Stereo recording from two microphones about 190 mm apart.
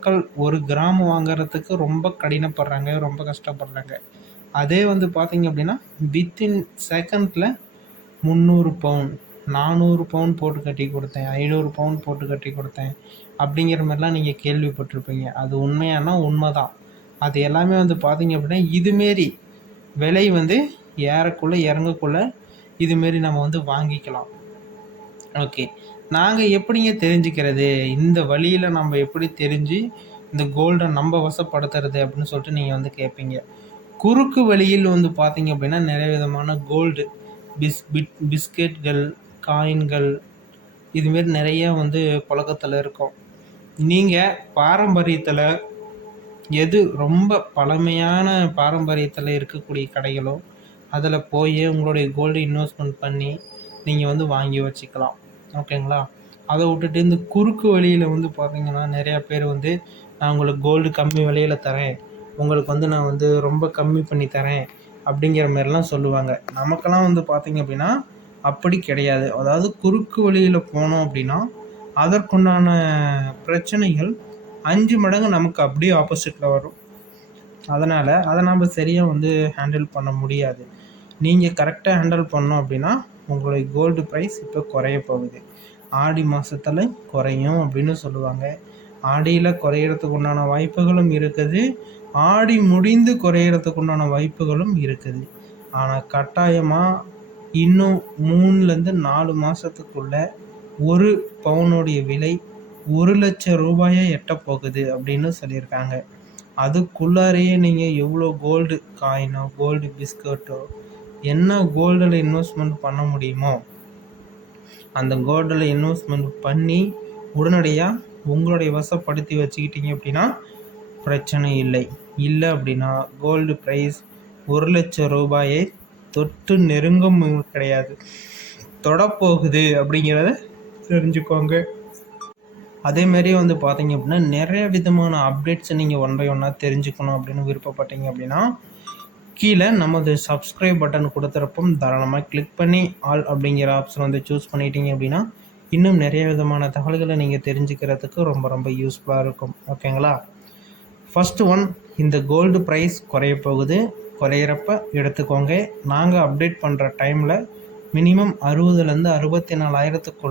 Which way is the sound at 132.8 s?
50° right (ahead or behind).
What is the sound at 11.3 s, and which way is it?
Speech, 50° right (ahead or behind).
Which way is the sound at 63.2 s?
50° right (ahead or behind).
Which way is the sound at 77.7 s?
65° right (ahead or behind).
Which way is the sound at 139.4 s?
55° right (ahead or behind).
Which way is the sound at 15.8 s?
45° right (ahead or behind).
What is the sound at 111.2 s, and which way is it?
Speech, 60° right (ahead or behind).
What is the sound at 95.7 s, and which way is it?
Speech, 70° right (ahead or behind).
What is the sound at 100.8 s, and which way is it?
Speech, 60° right (ahead or behind).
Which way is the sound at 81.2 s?
60° right (ahead or behind).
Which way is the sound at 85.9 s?
65° right (ahead or behind).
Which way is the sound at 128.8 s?
60° right (ahead or behind).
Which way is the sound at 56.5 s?
45° right (ahead or behind).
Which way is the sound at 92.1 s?
60° right (ahead or behind).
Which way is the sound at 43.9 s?
45° right (ahead or behind).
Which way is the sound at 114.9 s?
60° right (ahead or behind).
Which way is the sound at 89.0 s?
60° right (ahead or behind).